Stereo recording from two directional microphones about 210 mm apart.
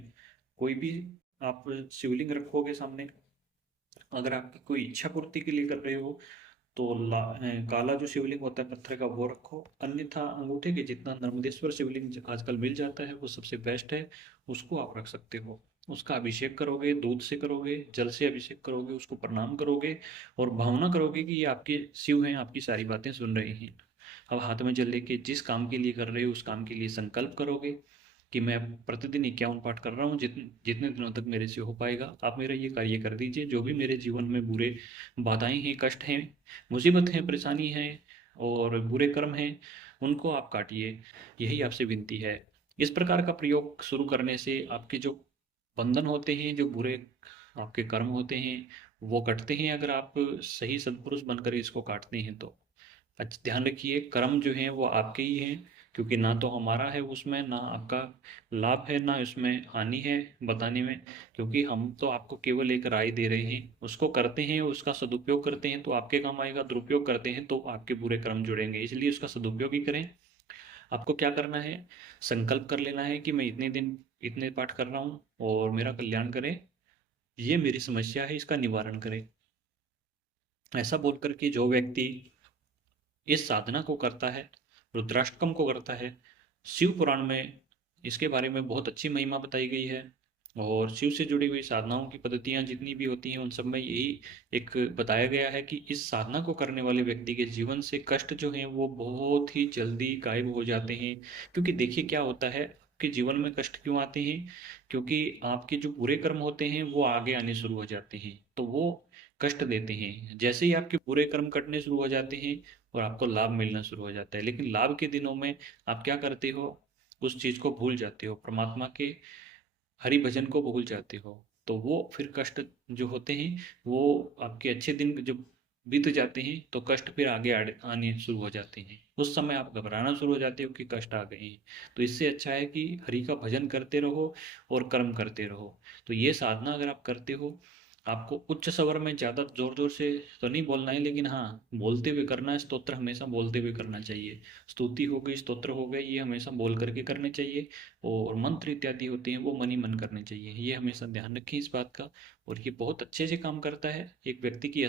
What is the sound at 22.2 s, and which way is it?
Speech, 45° right (ahead or behind).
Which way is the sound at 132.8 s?
45° right (ahead or behind).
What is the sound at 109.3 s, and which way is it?
Speech, 45° right (ahead or behind).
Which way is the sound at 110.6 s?
45° right (ahead or behind).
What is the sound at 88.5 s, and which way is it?
Speech, 45° right (ahead or behind).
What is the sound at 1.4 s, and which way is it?
Speech, 40° right (ahead or behind).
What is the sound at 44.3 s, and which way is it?
Speech, 45° right (ahead or behind).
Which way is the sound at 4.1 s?
45° right (ahead or behind).